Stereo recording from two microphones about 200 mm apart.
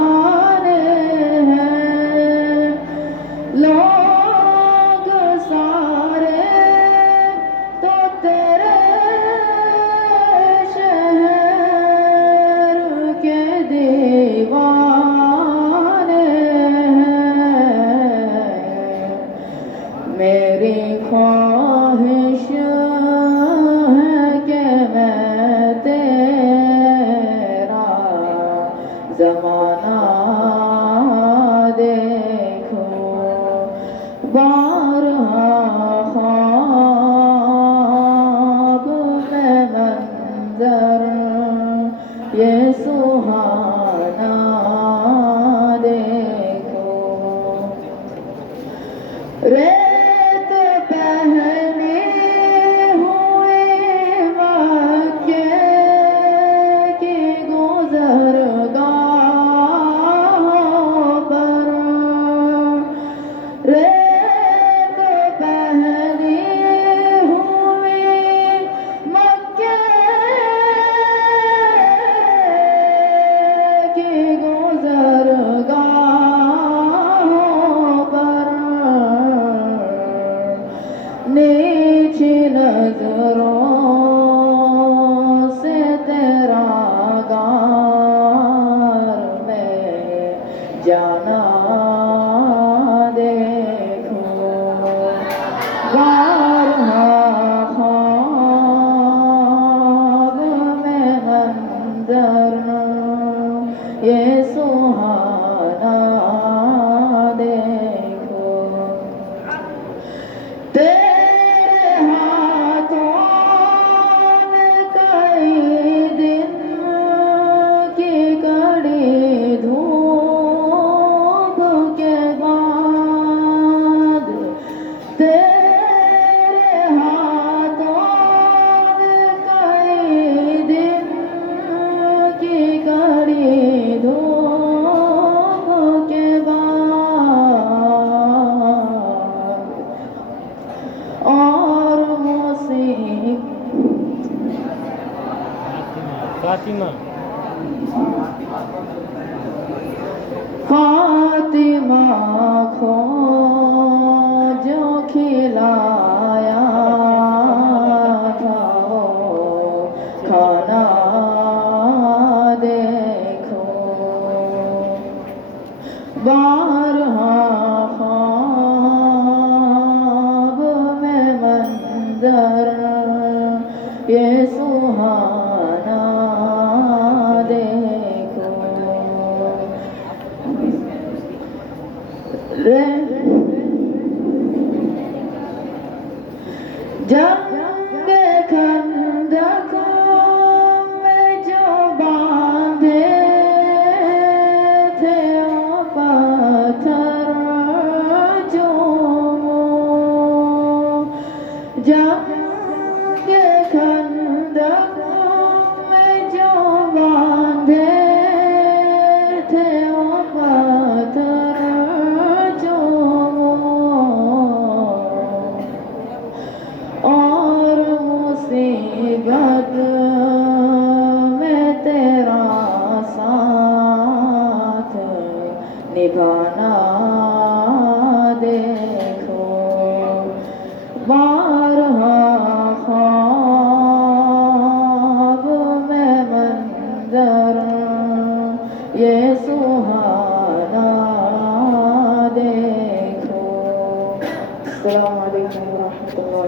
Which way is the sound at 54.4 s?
40° right (ahead or behind).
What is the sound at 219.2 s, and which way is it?
Music, 40° right (ahead or behind).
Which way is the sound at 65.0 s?
40° right (ahead or behind).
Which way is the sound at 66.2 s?
35° right (ahead or behind).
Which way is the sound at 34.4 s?
40° right (ahead or behind).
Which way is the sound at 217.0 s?
40° right (ahead or behind).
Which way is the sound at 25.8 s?
35° right (ahead or behind).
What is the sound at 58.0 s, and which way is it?
Music, 40° right (ahead or behind).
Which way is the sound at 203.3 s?
40° right (ahead or behind).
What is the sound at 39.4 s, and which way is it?
Music, 40° right (ahead or behind).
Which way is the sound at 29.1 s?
40° right (ahead or behind).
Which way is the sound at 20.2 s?
40° right (ahead or behind).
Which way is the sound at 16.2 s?
40° right (ahead or behind).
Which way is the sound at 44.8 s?
40° right (ahead or behind).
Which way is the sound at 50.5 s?
40° right (ahead or behind).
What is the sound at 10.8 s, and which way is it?
Music, 40° right (ahead or behind).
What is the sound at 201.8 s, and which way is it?
Speech, 40° right (ahead or behind).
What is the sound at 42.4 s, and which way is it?
Music, 40° right (ahead or behind).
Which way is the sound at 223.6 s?
40° right (ahead or behind).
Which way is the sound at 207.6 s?
35° right (ahead or behind).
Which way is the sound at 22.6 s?
40° right (ahead or behind).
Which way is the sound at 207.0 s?
40° right (ahead or behind).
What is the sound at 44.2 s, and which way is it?
Music, 40° right (ahead or behind).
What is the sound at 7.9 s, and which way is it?
Music, 40° right (ahead or behind).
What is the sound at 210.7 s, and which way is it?
Music, 40° right (ahead or behind).